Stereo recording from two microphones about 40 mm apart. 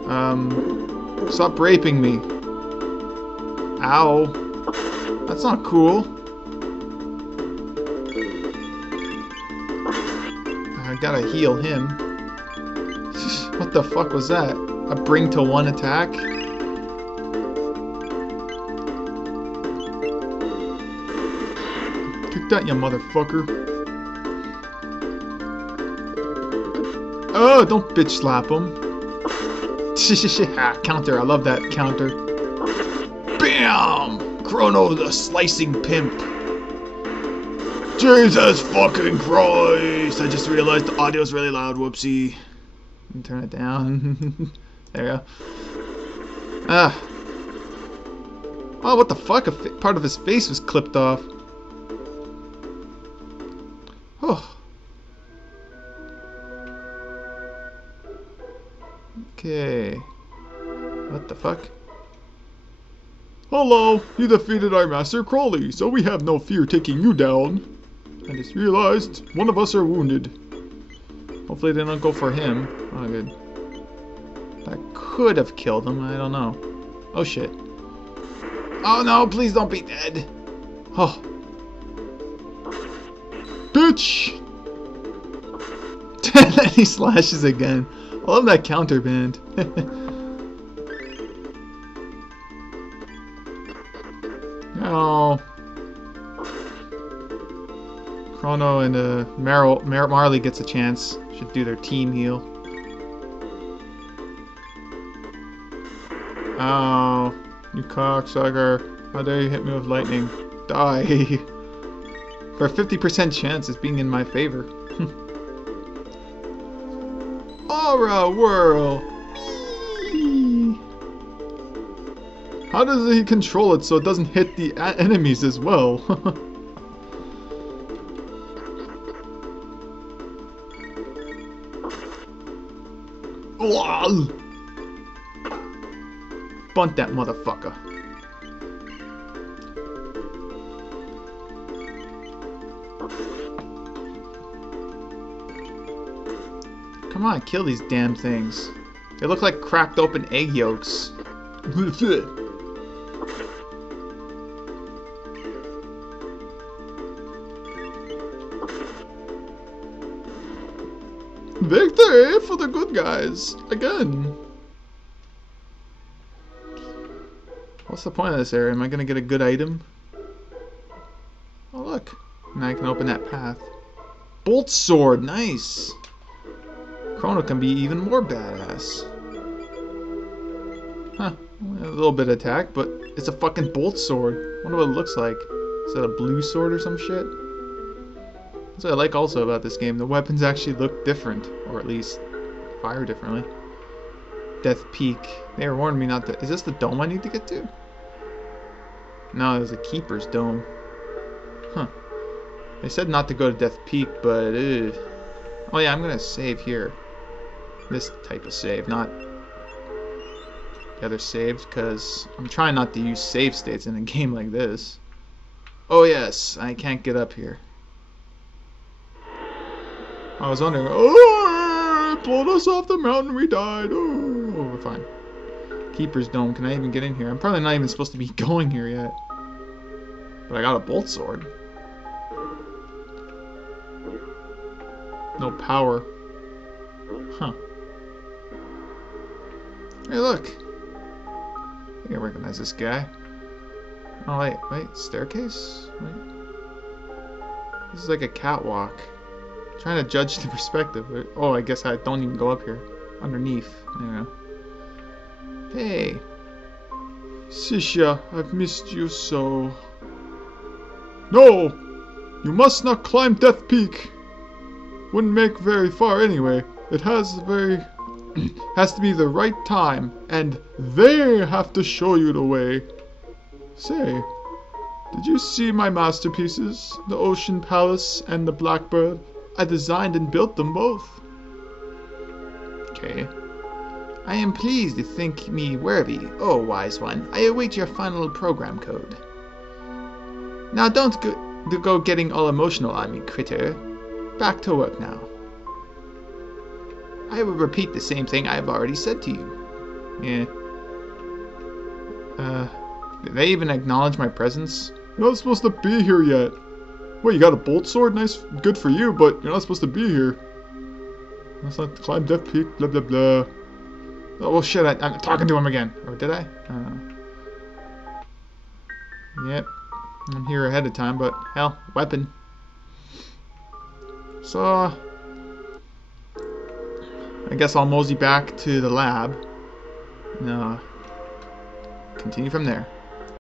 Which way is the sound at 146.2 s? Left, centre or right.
Left.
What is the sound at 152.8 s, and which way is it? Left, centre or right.
Music, centre.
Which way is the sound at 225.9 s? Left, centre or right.
Centre.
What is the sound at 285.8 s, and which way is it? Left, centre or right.
Speech, centre.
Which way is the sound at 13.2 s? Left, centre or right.
Centre.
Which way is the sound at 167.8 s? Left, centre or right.
Centre.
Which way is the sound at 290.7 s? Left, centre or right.
Centre.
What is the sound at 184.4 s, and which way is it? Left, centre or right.
Speech, centre.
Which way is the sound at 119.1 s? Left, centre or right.
Centre.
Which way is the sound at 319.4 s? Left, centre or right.
Centre.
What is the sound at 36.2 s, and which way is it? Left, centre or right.
Music, centre.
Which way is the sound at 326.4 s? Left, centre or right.
Centre.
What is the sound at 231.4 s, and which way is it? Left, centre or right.
Music, centre.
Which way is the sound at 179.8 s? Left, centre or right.
Left.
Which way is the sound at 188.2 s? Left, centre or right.
Centre.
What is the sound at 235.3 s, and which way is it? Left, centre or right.
Speech, centre.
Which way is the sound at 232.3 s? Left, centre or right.
Centre.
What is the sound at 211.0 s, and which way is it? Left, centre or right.
Speech, centre.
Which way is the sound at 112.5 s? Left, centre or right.
Centre.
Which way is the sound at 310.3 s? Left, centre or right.
Right.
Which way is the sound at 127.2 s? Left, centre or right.
Centre.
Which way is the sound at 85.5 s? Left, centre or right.
Centre.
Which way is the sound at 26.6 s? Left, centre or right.
Centre.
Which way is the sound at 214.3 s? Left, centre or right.
Centre.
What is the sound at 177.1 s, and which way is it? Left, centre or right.
Speech, centre.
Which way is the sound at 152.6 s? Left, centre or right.
Centre.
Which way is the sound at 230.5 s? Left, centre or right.
Centre.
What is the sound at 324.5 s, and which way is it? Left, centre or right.
Speech, centre.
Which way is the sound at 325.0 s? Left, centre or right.
Centre.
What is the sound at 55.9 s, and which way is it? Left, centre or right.
Music, centre.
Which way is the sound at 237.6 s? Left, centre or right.
Right.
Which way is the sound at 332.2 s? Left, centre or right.
Centre.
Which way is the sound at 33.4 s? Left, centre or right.
Centre.